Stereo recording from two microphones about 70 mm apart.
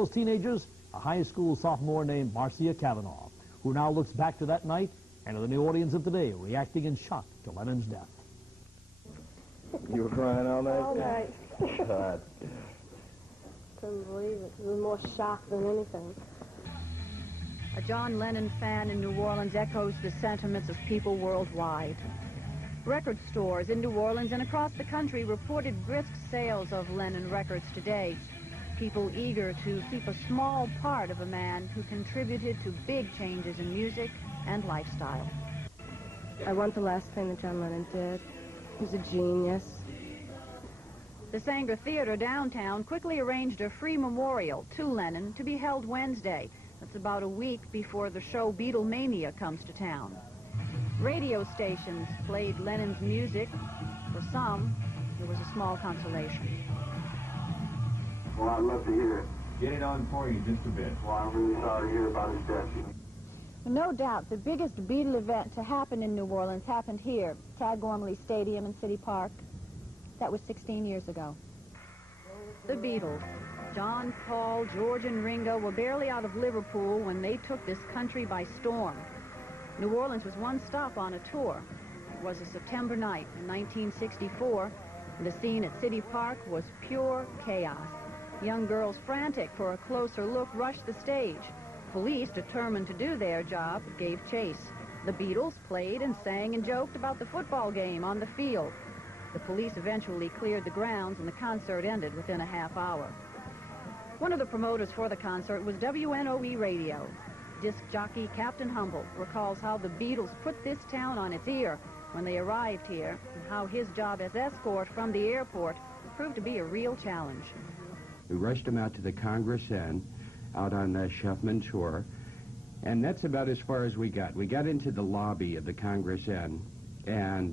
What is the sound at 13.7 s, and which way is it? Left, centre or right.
Speech, left.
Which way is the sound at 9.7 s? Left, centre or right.
Left.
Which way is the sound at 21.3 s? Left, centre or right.
Left.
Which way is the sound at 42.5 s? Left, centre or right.
Left.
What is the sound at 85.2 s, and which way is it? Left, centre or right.
Speech, left.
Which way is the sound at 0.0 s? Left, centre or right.
Left.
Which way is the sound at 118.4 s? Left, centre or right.
Left.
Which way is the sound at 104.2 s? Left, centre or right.
Left.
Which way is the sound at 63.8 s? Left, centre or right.
Left.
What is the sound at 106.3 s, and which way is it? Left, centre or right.
Speech, left.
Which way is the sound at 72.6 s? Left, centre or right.
Left.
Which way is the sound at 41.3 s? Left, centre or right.
Left.